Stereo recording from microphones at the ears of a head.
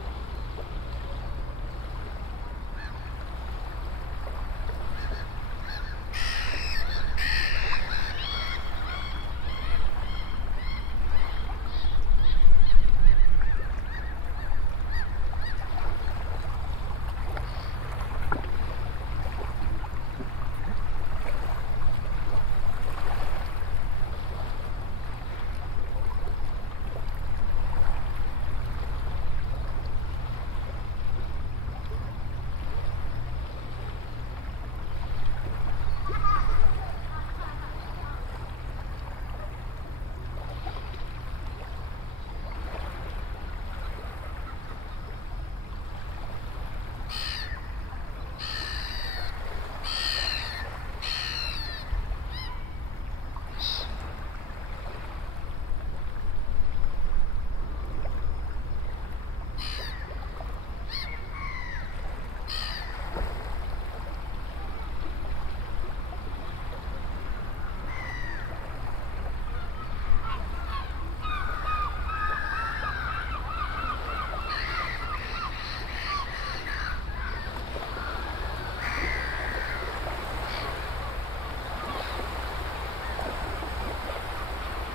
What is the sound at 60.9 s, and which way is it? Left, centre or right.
Crow, left.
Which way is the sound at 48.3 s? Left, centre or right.
Left.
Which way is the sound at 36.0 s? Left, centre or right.
Left.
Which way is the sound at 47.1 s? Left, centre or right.
Left.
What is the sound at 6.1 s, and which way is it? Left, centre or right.
Crow, left.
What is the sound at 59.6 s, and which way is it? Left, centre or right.
Boat, left.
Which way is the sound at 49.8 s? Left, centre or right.
Left.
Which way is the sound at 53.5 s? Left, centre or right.
Left.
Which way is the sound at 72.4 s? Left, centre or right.
Left.